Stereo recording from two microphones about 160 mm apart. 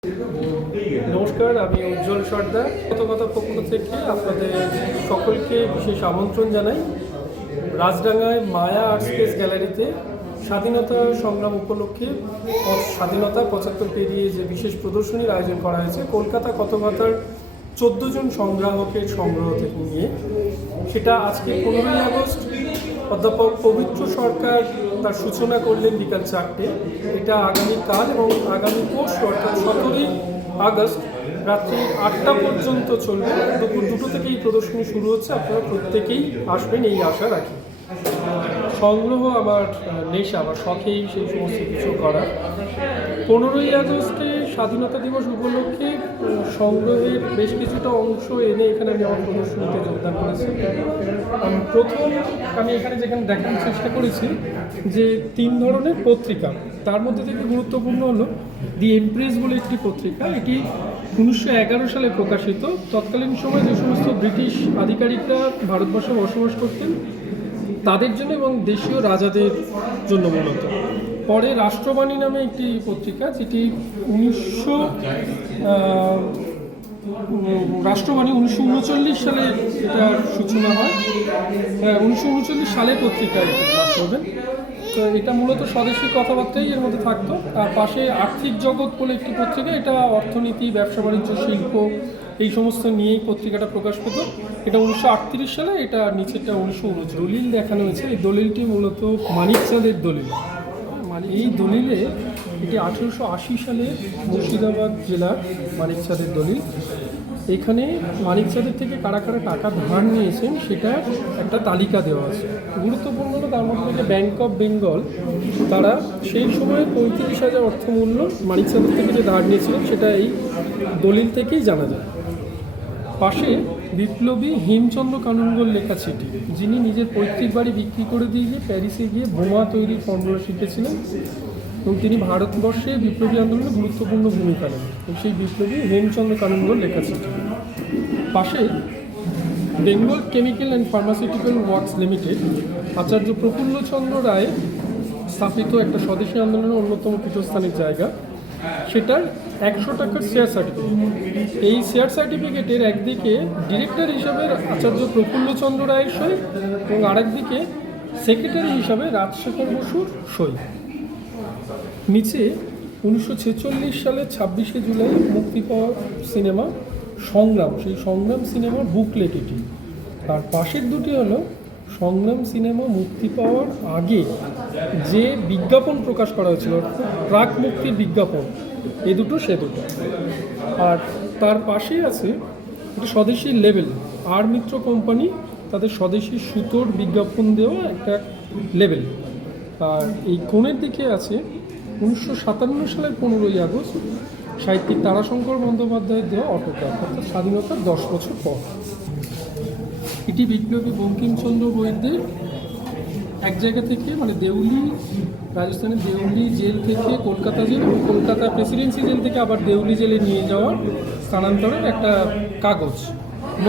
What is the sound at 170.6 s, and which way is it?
Speech, 40° right (ahead or behind).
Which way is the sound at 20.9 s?
15° left (ahead or behind).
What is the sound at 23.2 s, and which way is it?
A man's voice, 15° left (ahead or behind).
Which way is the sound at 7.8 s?
15° left (ahead or behind).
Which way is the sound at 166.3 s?
45° right (ahead or behind).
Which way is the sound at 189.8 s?
45° right (ahead or behind).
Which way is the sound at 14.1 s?
15° left (ahead or behind).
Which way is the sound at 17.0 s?
15° left (ahead or behind).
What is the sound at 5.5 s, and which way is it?
A man's voice, 15° left (ahead or behind).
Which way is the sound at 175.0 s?
45° right (ahead or behind).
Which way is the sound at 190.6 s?
30° right (ahead or behind).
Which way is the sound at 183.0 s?
50° right (ahead or behind).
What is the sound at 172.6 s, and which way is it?
Speech, 40° right (ahead or behind).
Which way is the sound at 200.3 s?
35° right (ahead or behind).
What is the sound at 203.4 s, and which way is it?
A man's voice, 30° right (ahead or behind).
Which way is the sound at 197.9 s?
30° right (ahead or behind).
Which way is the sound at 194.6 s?
30° right (ahead or behind).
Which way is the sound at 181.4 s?
55° right (ahead or behind).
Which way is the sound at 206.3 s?
35° right (ahead or behind).